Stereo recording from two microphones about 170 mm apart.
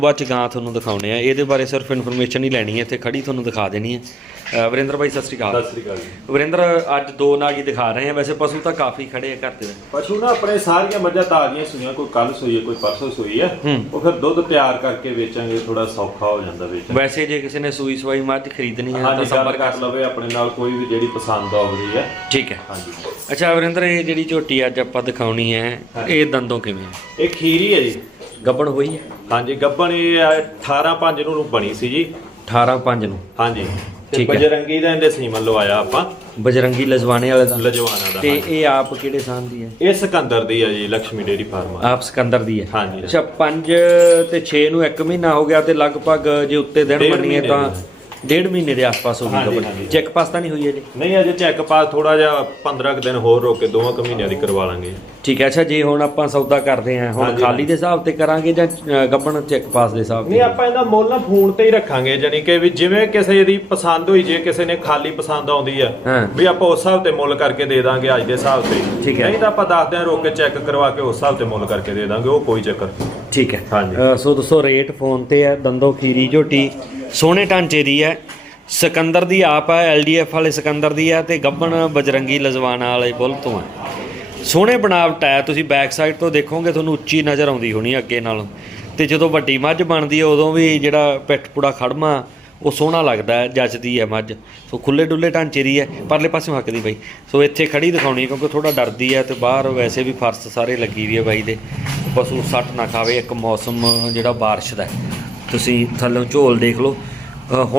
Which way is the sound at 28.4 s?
Centre (ahead or behind).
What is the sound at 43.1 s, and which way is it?
A man's voice, 5° right (ahead or behind).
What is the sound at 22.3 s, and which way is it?
A man's voice, 10° right (ahead or behind).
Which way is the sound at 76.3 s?
5° left (ahead or behind).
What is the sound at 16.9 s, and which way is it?
A man's voice, 10° right (ahead or behind).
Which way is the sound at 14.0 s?
25° left (ahead or behind).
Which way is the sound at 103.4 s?
15° right (ahead or behind).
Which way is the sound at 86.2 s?
Centre (ahead or behind).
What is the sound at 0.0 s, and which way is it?
A man's voice, centre (ahead or behind).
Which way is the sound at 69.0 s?
15° left (ahead or behind).